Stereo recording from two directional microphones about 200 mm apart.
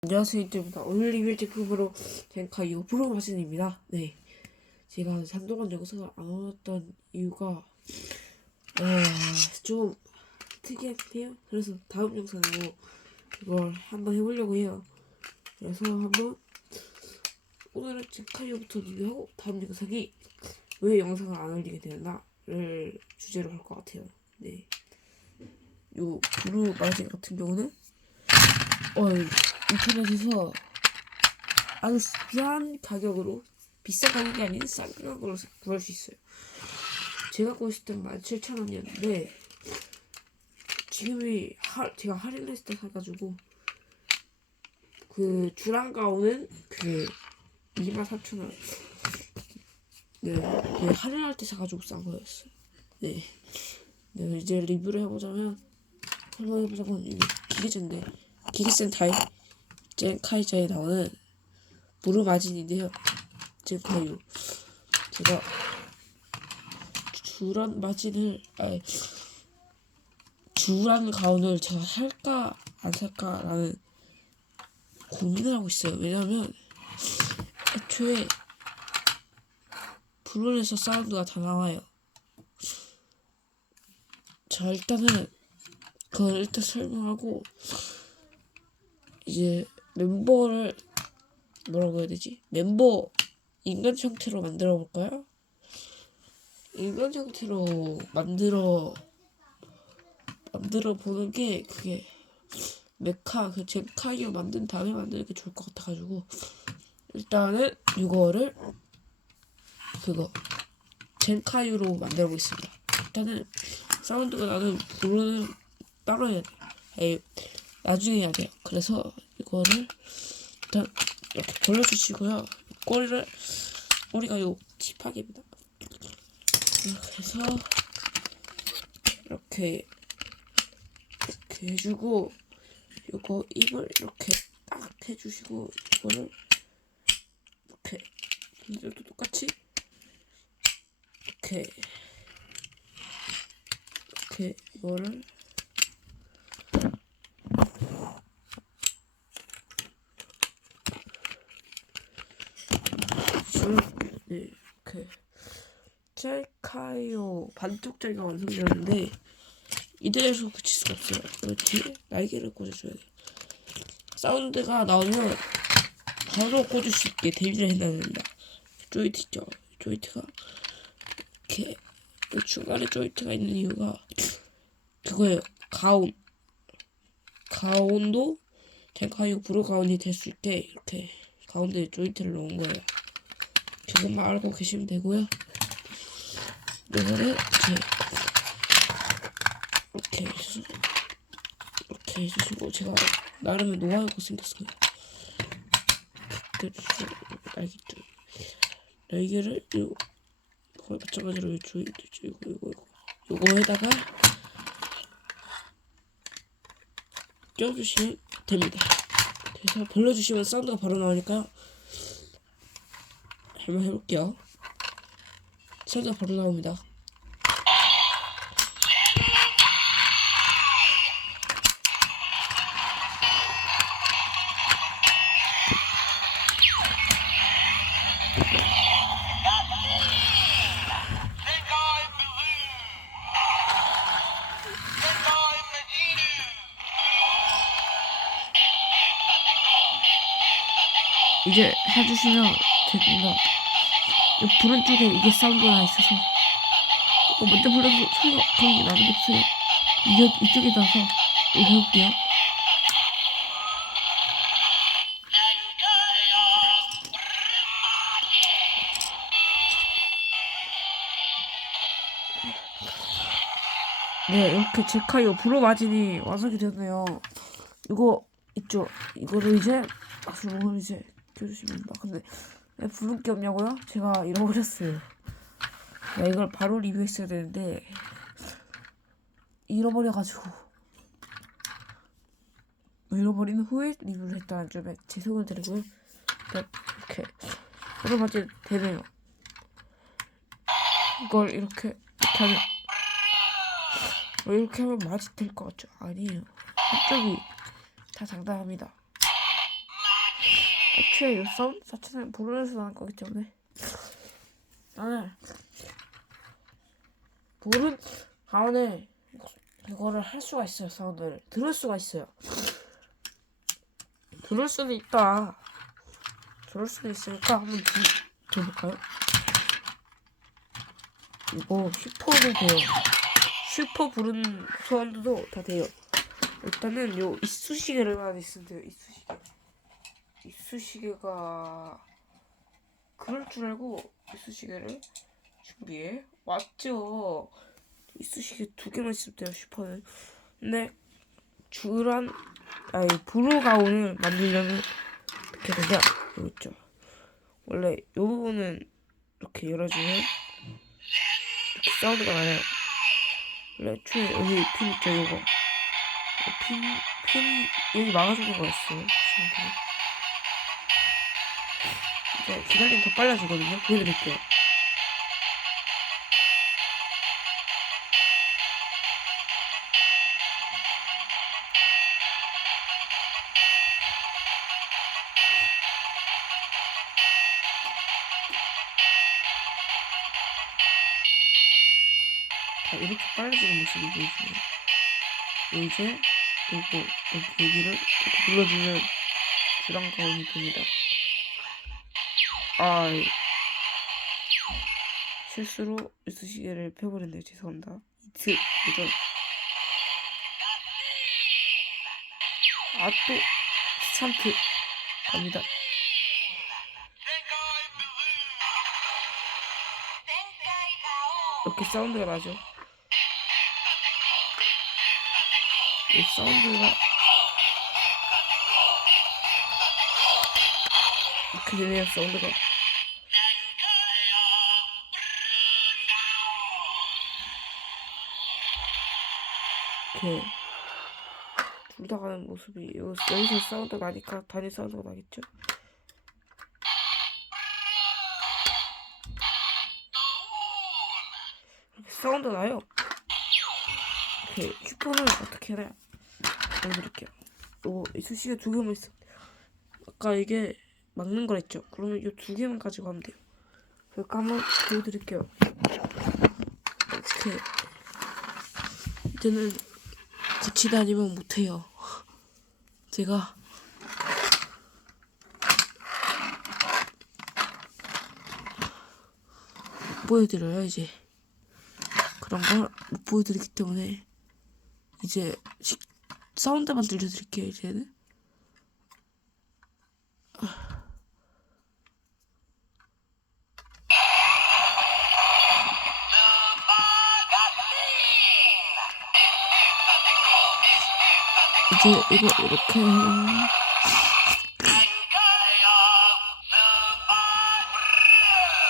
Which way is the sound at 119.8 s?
35° right (ahead or behind).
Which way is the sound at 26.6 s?
20° right (ahead or behind).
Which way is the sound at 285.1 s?
15° right (ahead or behind).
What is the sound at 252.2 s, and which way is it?
Music, 5° right (ahead or behind).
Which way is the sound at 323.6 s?
Centre (ahead or behind).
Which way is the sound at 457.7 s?
5° right (ahead or behind).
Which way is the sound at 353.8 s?
10° left (ahead or behind).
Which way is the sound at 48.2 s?
25° right (ahead or behind).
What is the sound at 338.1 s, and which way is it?
Speech, 10° left (ahead or behind).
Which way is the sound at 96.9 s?
40° right (ahead or behind).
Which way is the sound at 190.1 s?
30° right (ahead or behind).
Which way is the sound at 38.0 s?
25° right (ahead or behind).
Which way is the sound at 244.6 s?
10° right (ahead or behind).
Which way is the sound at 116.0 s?
35° right (ahead or behind).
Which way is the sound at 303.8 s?
15° right (ahead or behind).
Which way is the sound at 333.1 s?
15° left (ahead or behind).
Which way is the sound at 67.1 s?
30° right (ahead or behind).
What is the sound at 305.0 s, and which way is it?
Speech, 5° right (ahead or behind).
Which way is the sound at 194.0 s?
35° right (ahead or behind).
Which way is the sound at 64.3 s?
25° right (ahead or behind).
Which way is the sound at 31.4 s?
5° right (ahead or behind).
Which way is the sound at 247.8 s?
25° left (ahead or behind).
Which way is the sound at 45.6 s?
25° right (ahead or behind).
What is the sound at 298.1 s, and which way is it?
Speech, centre (ahead or behind).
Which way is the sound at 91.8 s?
30° right (ahead or behind).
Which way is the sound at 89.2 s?
25° right (ahead or behind).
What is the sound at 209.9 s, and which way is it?
Speech, 30° right (ahead or behind).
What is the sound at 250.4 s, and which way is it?
Speech, 20° left (ahead or behind).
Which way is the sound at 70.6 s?
35° right (ahead or behind).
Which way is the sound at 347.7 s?
10° left (ahead or behind).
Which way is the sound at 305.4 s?
20° right (ahead or behind).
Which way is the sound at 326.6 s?
15° left (ahead or behind).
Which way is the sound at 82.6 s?
35° right (ahead or behind).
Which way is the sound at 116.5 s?
30° right (ahead or behind).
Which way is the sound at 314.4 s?
20° right (ahead or behind).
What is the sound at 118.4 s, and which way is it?
Speech, 35° right (ahead or behind).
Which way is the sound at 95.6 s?
35° right (ahead or behind).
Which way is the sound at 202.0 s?
35° right (ahead or behind).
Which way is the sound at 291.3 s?
Centre (ahead or behind).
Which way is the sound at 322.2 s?
Centre (ahead or behind).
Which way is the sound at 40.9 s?
20° right (ahead or behind).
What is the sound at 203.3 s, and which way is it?
Speech, 35° right (ahead or behind).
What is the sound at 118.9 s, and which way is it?
Speech, 35° right (ahead or behind).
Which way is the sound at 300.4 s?
5° right (ahead or behind).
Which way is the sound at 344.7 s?
25° left (ahead or behind).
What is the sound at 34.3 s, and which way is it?
Speech, 30° right (ahead or behind).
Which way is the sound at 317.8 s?
35° left (ahead or behind).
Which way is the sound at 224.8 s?
35° right (ahead or behind).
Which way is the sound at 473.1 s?
15° right (ahead or behind).